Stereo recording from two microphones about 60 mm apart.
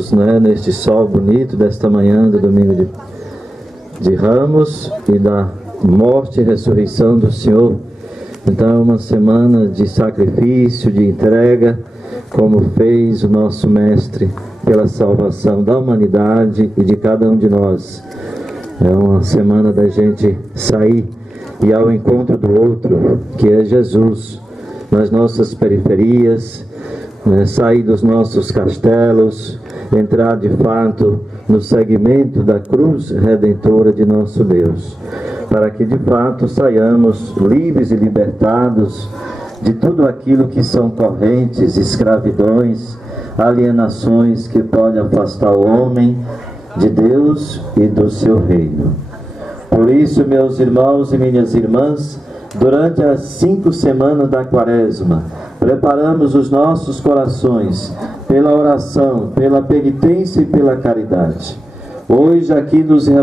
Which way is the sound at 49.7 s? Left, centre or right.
Centre.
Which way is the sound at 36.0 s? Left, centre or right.
Right.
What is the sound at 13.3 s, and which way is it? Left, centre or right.
Speech, centre.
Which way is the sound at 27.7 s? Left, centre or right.
Centre.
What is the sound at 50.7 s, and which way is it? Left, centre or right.
Speech, centre.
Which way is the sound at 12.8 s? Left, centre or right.
Right.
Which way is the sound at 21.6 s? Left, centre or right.
Centre.